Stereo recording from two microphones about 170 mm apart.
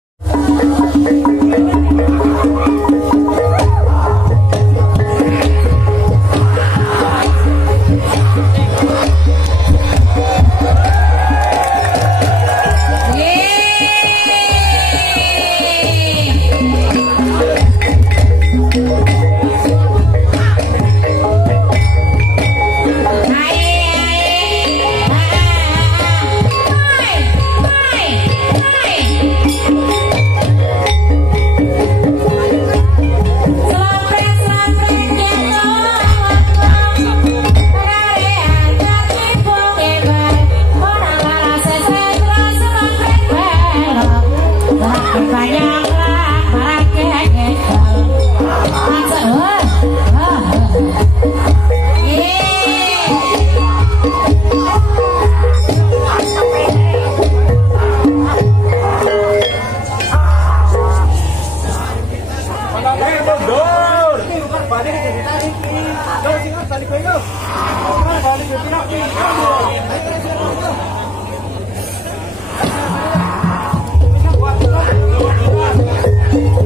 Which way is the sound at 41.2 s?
25° right (ahead or behind).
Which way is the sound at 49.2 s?
25° right (ahead or behind).